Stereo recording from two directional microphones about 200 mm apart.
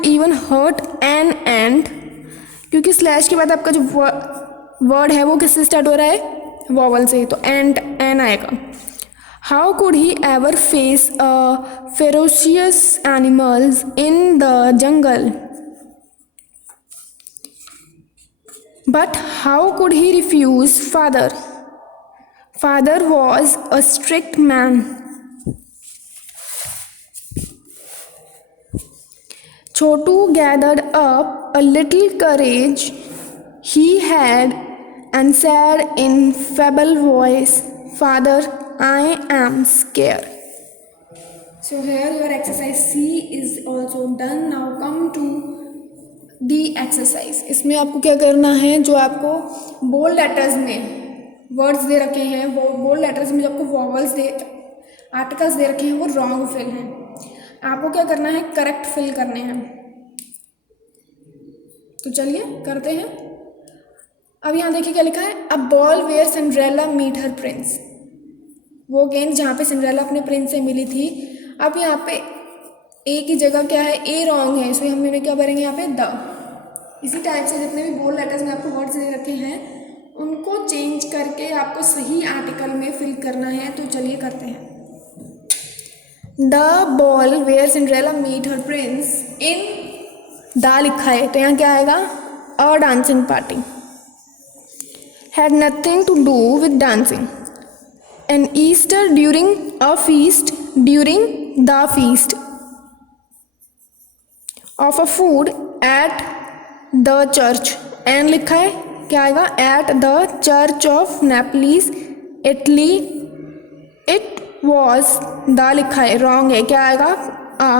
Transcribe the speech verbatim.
Even hurt N and, क्योंकि slash के बाद आपका जो वर्ड है वो किससे स्टार्ट हो रहा है, वॉवल से, तो एंड एन आएगा। How could he ever face a ferocious animals in the jungle, but how could he refuse father, father was a strict man. Chotu gathered up a little courage he had and said in feeble voice, Father, I am scared. So here your exercise C is also done. Now come to D exercise. इसमें आपको क्या करना है, जो आपको bold letters में words दे रखे हैं, वो बोल्ड लेटर्स में जो आपको वॉवल्स दे आर्टिकल्स दे रखे हैं वो रॉन्ग फिल हैं, आपको क्या करना है, करेक्ट फिल करने हैं। तो चलिए करते हैं। अब यहाँ देखिए क्या लिखा है, a ball where Cinderella meet her Prince, वो गेंद जहाँ पे सिंड्रेला अपने प्रिंस से मिली थी। अब यहाँ पे ए की जगह क्या है, ए रॉन्ग है, इसलिए हम क्या करेंगे यहाँ पे द। इसी टाइप से जितने भी बोल्ड लेटर्स में आपको वर्ड्स दे रखे हैं उनको चेंज करके आपको सही आर्टिकल में फिल करना है। तो चलिए करते हैं। The ball where Cinderella meet her Prince, in the लिखा है तो यहाँ क्या आएगा, अ dancing party. Had nothing to do with dancing, N Easter during a feast, during the feast of a food at the church, and लिखा है क्या आएगा, at the church of Nepalese Italy, it was the लिखा है wrong है, क्या आएगा आ।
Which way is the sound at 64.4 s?
45° left (ahead or behind).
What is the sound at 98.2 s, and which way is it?
A woman's voice, 55° left (ahead or behind).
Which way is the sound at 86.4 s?
50° left (ahead or behind).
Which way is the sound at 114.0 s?
55° left (ahead or behind).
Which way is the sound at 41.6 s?
50° left (ahead or behind).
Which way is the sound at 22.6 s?
60° left (ahead or behind).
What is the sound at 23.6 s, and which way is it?
A woman's voice, 60° left (ahead or behind).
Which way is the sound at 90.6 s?
50° left (ahead or behind).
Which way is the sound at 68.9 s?
45° left (ahead or behind).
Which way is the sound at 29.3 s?
55° left (ahead or behind).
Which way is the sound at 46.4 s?
50° left (ahead or behind).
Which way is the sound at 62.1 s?
45° left (ahead or behind).